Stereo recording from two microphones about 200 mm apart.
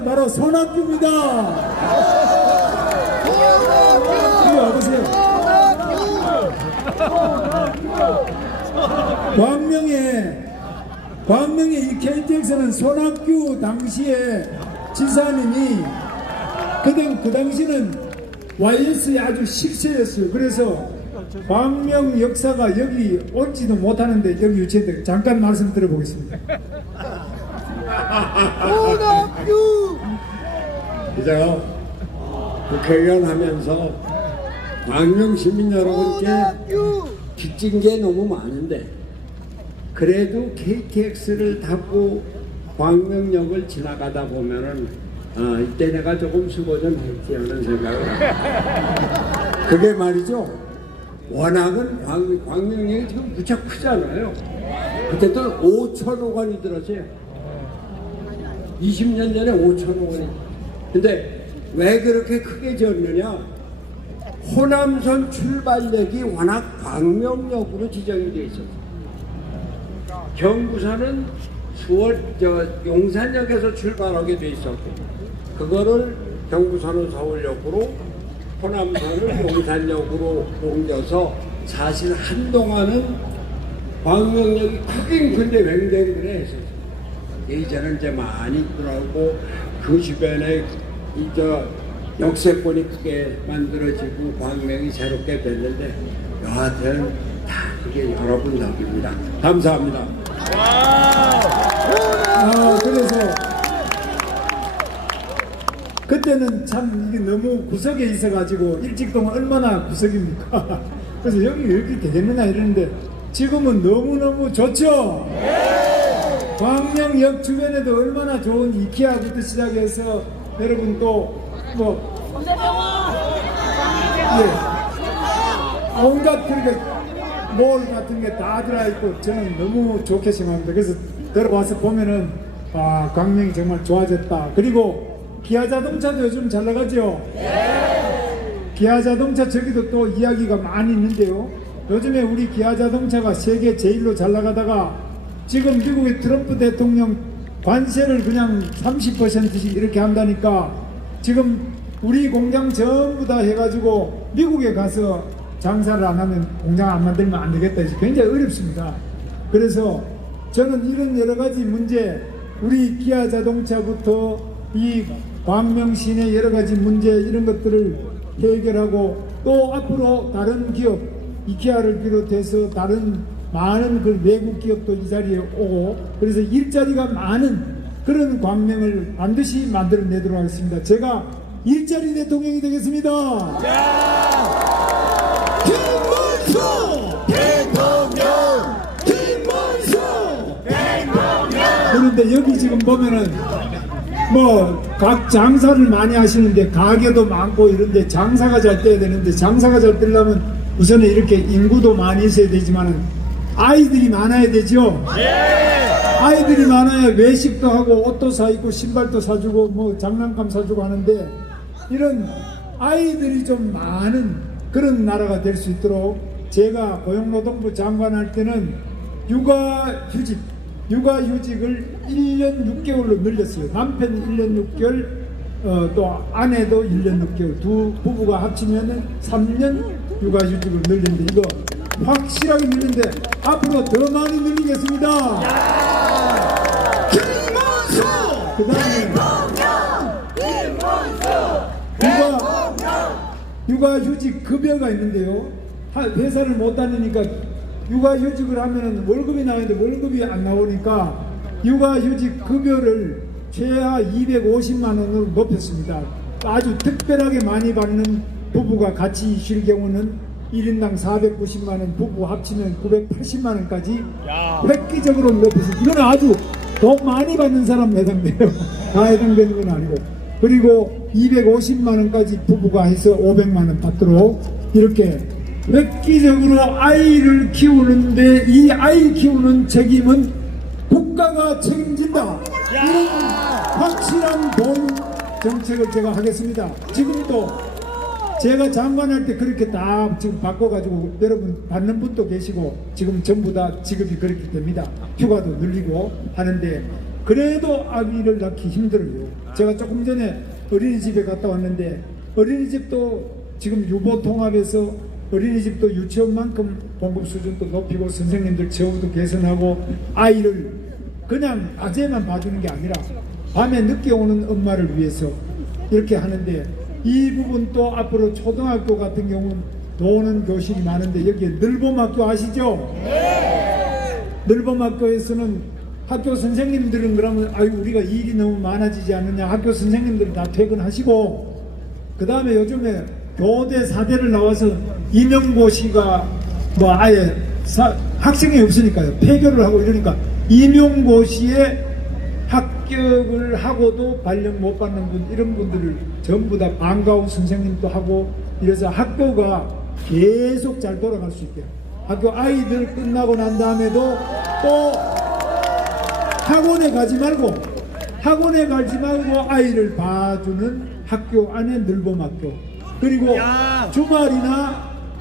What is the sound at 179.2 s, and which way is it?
A woman's voice, 40° left (ahead or behind).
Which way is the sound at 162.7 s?
25° right (ahead or behind).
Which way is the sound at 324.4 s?
5° left (ahead or behind).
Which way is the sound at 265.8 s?
10° left (ahead or behind).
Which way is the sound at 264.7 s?
25° left (ahead or behind).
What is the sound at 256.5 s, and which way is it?
Speech, 45° left (ahead or behind).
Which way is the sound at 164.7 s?
5° right (ahead or behind).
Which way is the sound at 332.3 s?
40° left (ahead or behind).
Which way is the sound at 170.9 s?
35° left (ahead or behind).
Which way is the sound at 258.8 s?
35° left (ahead or behind).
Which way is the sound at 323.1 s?
30° left (ahead or behind).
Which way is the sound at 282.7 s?
45° right (ahead or behind).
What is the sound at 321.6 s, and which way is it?
A man's voice, 35° left (ahead or behind).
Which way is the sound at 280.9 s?
30° left (ahead or behind).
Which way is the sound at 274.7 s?
25° left (ahead or behind).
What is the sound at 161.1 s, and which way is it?
A man's voice, 15° left (ahead or behind).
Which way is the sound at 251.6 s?
40° left (ahead or behind).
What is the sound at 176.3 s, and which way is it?
A woman's voice, 35° left (ahead or behind).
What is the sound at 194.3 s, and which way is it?
A man's voice, 35° left (ahead or behind).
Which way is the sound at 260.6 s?
30° left (ahead or behind).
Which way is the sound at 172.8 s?
40° left (ahead or behind).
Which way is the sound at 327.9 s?
40° left (ahead or behind).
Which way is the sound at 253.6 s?
40° left (ahead or behind).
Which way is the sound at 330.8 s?
40° left (ahead or behind).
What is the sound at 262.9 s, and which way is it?
A woman's voice, 10° left (ahead or behind).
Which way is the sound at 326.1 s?
30° left (ahead or behind).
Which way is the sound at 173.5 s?
30° left (ahead or behind).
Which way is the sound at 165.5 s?
30° left (ahead or behind).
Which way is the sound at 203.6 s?
40° left (ahead or behind).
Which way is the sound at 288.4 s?
40° left (ahead or behind).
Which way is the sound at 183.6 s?
60° right (ahead or behind).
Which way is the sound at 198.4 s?
35° left (ahead or behind).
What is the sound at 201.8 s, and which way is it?
A man's voice, 40° left (ahead or behind).